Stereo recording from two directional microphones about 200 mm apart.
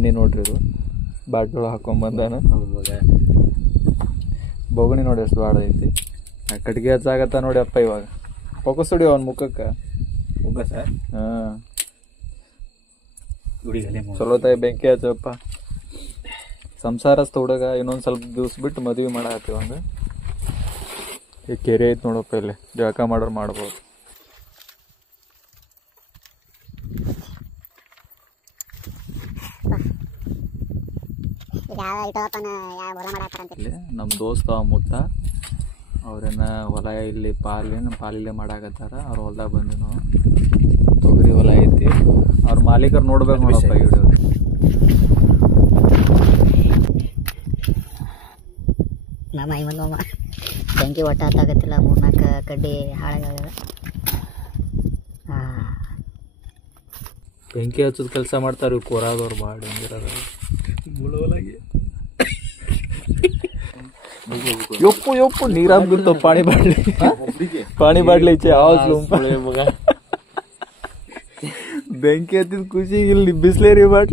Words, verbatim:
ನೀನು ನೋಡ್ರಿ ಇದು ಬಾಟ್ಲೊಳಗೆ ಹಾಕೊಂಬಂದಾನ ಬೋಗಣಿ ನೋಡಿ ಎಷ್ಟು ಬಾಡ ಐತಿ ಕಟ್ಗೆ ಹಚ್ಚಾಗತ್ತ ನೋಡಿ ಅಪ್ಪ ಇವಾಗ ಫೋಕಸ್ ಹೊಡಿ ಅವ್ನ ಮುಖಕ್ಕೆ ಫೋಕಸ್ ಹಾಂ ಚಲೋ ತಾಯಿ ಬೆಂಕಿ ಹಚ್ಚಪ್ಪ ಸಂಸಾರಸ್ಥ ಹುಡುಗ ಇನ್ನೊಂದು ಸ್ವಲ್ಪ ದಿವ್ಸ ಬಿಟ್ಟು ಮದುವೆ ಮಾಡತ್ತೀವಿ ಹಂಗೆ ಈ ಕೆರೆ ಐತೆ ನೋಡಪ್ಪ ಇಲ್ಲಿ ಜಳಕ ಮಾಡೋರು ಮಾಡ್ಬೋದು ನಮ್ಮ ದೋಸ್ತ ಮುತ್ತ ಅವ್ರೇನ ಹೊಲ ಇಲ್ಲಿ ಪಾಲಿನ ಪಾಲಿಲೆ ಮಾಡಾಕತ್ತಾರ ಅವ್ರ ಹೊಲ್ದಾಗ ಬಂದ್ವಿ ನಾವು ತೊಗರಿ ಹೊಲ ಐತಿ ಅವ್ರ ಮಾಲೀಕರು ನೋಡ್ಬೇಕು ನೋಡಪ್ಪ ವಿಡಿಯೋ ನಮ್ಮ ಐವನ್ ಬೆಂಕಿ ಒಟ್ಟ ಹತ್ತಾಗತ್ತಿಲ್ಲ ಮೂರ್ನಾಲ್ಕು ಕಡ್ಡಿ ಹಾಳಾಗದ ಬೆಂಕಿ ಹಚ್ಚೋದು ಕೆಲಸ ಮಾಡ್ತಾರೆ ಇವು ಕೊರಾದವ್ರು ಭಾಳ ಡೇಂಜರ್ ಮುಳುವಲಾಗಿ ಯಪ್ಪು ಯಪ್ಪು ನೀರಾಗ ಬಿಡ್ತಾವ ಪಾಣಿ ಬಾಡ್ಲಿ ಪಾಣಿ ಬಾಡ್ಲಿ ಇಚ್ಚೆ ಆವಾಜ್ ಮಗ ಬೆಂಕಿ ಹತ್ತಿದ ಖುಷಿಗಿಲ್ಲ ಬಿಸ್ಲೇರಿ ಬಾಟ್ಲಿ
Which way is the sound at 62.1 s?
60° left (ahead or behind).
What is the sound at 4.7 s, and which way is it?
Speech, 15° left (ahead or behind).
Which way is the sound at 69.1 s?
20° left (ahead or behind).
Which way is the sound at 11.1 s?
20° left (ahead or behind).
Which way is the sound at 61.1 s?
50° left (ahead or behind).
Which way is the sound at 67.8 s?
15° left (ahead or behind).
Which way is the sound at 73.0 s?
20° left (ahead or behind).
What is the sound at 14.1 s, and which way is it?
Speech, 15° left (ahead or behind).